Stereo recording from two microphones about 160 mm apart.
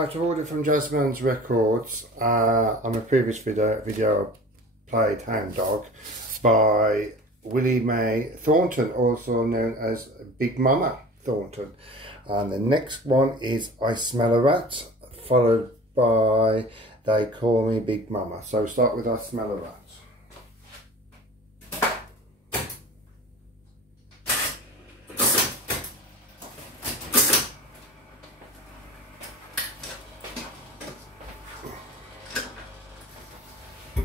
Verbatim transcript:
To order from Jazzman's Records, uh, on a previous video, video I played Hound Dog by Willie Mae Thornton, also known as Big Mama Thornton. And the next one is I Smell a Rat, followed by They Call Me Big Mama. So we'll start with I Smell a Rat.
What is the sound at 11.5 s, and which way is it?
Speech, 30° right (ahead or behind).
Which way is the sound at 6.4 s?
50° right (ahead or behind).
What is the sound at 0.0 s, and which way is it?
Speech, 40° right (ahead or behind).